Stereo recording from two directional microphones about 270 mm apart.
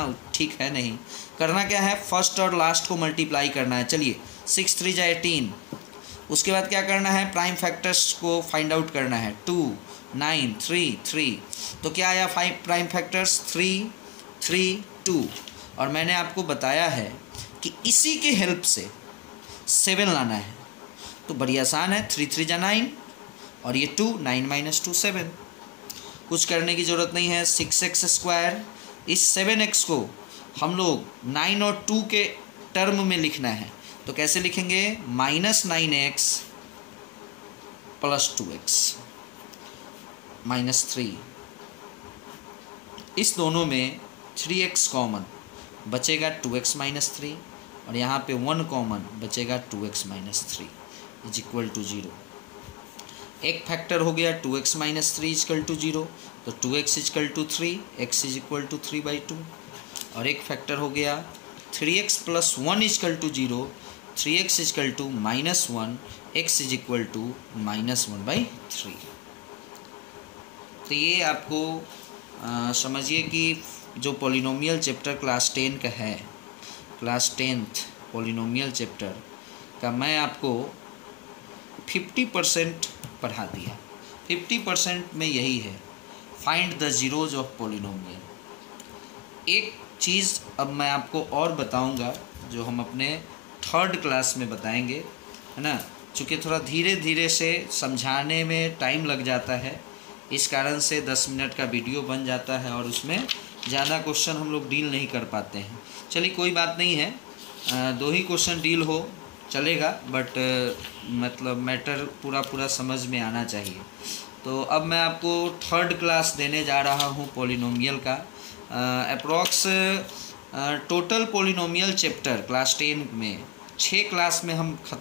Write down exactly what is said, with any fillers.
ठीक है नहीं, करना क्या है, फर्स्ट और लास्ट को मल्टीप्लाई करना है। चलिए सिक्स थ्री जा एटीन, उसके बाद क्या करना है, प्राइम फैक्टर्स को फाइंड आउट करना है, टू नाइन थ्री थ्री, तो क्या आया five prime factors, three three to. और मैंने आपको बताया है कि इसी के हेल्प से सेवन लाना है, तो बड़ी आसान है, थ्री थ्री जा नाइन और ये to, nine minus two seven, कुछ करने की ज़रूरत नहीं है। सिक्स एक्स स्क्वायर, इस सेवन एक्स को हम लोग नाइन और टू के टर्म में लिखना है, तो कैसे लिखेंगे, minus nine x plus two x minus three, इस दोनों में थ्री एक्स कॉमन बचेगा टू एक्स माइनस थ्री, और यहाँ पे वन कॉमन बचेगा to x minus three is equal to zero. एक फैक्टर हो गया to x minus three is equal to zero, तो to x is equal to three, x is equal to three by two. और एक फैक्टर हो गया three x plus one is equal to zero, three x is equal to minus one, x is equal to minus one by three. तो ये आपको आ, समझिए कि जो पॉलिनोमियल चैप्टर क्लास टेन का है, क्लास टेंथ पॉलिनोमियल चैप्टर का मैं आपको फिफ्टी परसेंट पढ़ा दिया। फिफ्टी परसेंट में यही है, find the zeros of polynomial. एक चीज़ अब मैं आपको और बताऊंगा जो हम अपने थर्ड क्लास में बताएंगे, है ना, चूँकि थोड़ा धीरे धीरे से समझाने में टाइम लग जाता है, इस कारण से दस मिनट का वीडियो बन जाता है और उसमें ज़्यादा क्वेश्चन हम लोग डील नहीं कर पाते हैं। चलिए कोई बात नहीं है, आ, दो ही क्वेश्चन डील हो चलेगा, बट मतलब मैटर पूरा पूरा समझ में आना चाहिए। तो अब मैं आपको थर्ड क्लास देने जा रहा हूँ पॉलिनोमियल का। Approx total polynomial chapter class ten में छः क्लास में हम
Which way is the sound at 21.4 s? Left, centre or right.
Centre.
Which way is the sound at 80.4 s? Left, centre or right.
Left.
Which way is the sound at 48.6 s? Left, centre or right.
Left.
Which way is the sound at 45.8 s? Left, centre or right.
Centre.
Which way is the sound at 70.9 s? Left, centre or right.
Centre.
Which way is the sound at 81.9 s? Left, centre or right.
Centre.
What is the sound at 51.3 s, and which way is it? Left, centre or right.
Speech, centre.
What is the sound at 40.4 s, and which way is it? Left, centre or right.
Speech, centre.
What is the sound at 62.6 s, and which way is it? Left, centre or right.
Speech, centre.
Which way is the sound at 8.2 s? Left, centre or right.
Left.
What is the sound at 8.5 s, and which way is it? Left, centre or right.
Speech, centre.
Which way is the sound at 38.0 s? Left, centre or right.
Centre.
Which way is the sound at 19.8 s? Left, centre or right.
Centre.